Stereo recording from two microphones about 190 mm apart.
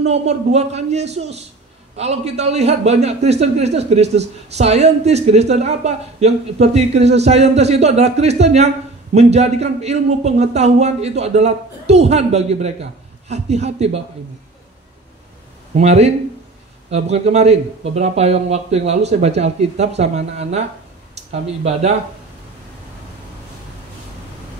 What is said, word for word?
nomor dua kan Yesus. Kalau kita lihat banyak Kristen-Kristen, Kristen Scientist, Kristen apa, yang seperti Kristen Scientist itu adalah Kristen yang menjadikan ilmu pengetahuan itu adalah Tuhan bagi mereka. Hati-hati Bapak Ibu. Kemarin, eh, bukan kemarin, beberapa yang waktu yang lalu saya baca Alkitab sama anak-anak, kami ibadah.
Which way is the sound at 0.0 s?
35° right (ahead or behind).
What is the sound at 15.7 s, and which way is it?
Speech, 35° right (ahead or behind).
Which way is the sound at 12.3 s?
35° right (ahead or behind).